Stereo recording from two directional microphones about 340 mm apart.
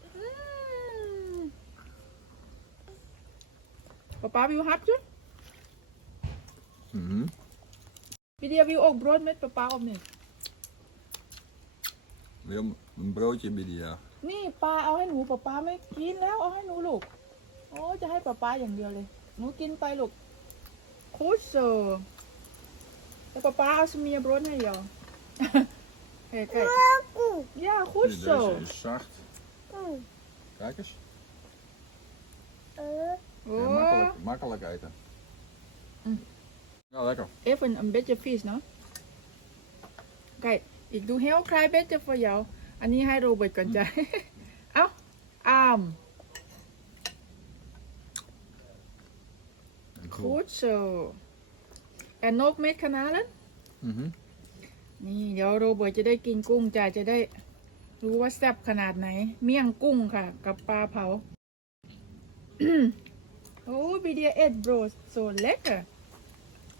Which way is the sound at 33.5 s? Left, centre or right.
Right.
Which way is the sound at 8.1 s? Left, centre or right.
Right.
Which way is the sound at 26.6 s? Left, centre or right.
Centre.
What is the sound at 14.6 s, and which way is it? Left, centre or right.
Speech, centre.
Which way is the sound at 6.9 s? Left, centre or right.
Centre.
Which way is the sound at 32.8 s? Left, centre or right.
Centre.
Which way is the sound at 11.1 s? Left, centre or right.
Centre.